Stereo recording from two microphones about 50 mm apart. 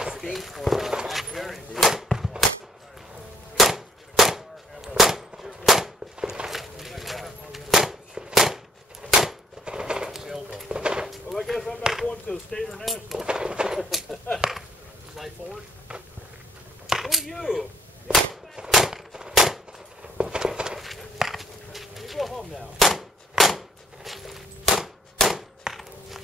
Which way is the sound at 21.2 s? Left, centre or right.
Centre.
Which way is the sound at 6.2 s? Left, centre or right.
Centre.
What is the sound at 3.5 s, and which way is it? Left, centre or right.
Cap gun, centre.